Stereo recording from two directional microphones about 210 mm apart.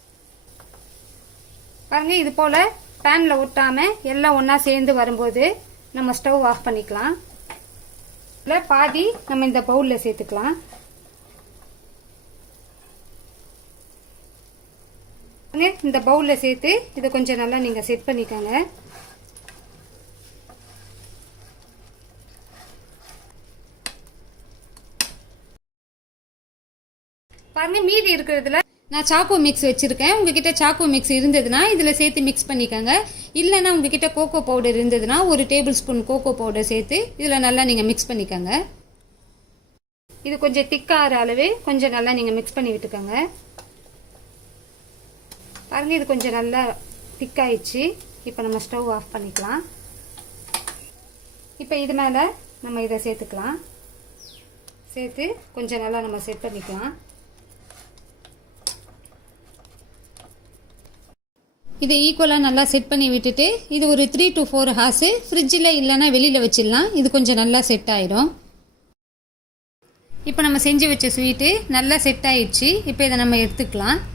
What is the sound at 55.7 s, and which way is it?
A woman's voice, 40° right (ahead or behind).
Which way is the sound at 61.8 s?
15° right (ahead or behind).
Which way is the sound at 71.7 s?
15° right (ahead or behind).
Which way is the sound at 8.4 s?
40° right (ahead or behind).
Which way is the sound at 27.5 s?
50° right (ahead or behind).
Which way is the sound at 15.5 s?
45° right (ahead or behind).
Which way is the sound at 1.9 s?
55° right (ahead or behind).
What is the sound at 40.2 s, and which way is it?
A woman's voice, 45° right (ahead or behind).